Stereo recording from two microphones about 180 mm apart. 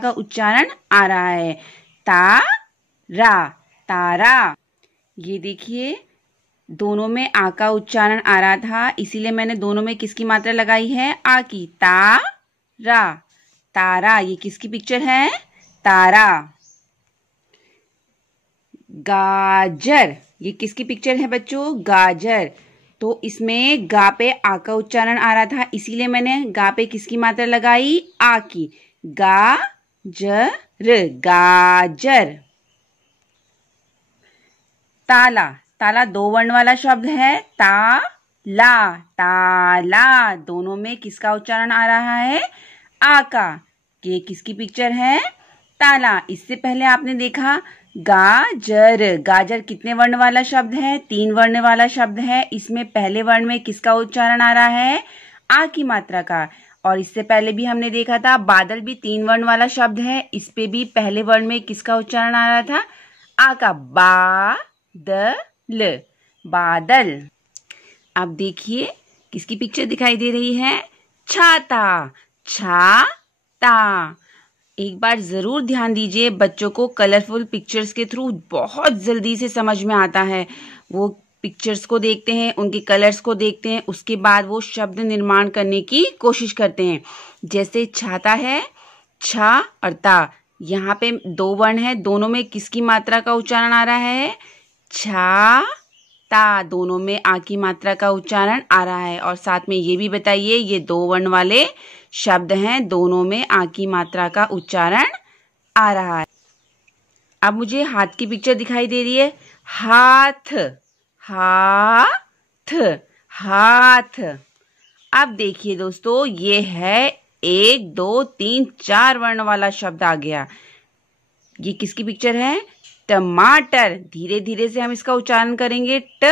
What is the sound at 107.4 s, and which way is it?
A woman's voice, 5° left (ahead or behind).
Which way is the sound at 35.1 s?
10° left (ahead or behind).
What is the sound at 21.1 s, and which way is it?
Speech, 5° left (ahead or behind).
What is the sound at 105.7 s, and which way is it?
A woman's voice, 5° left (ahead or behind).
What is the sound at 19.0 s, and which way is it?
Speech, 5° left (ahead or behind).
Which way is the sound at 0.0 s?
5° left (ahead or behind).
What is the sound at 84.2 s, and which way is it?
Speech, 5° left (ahead or behind).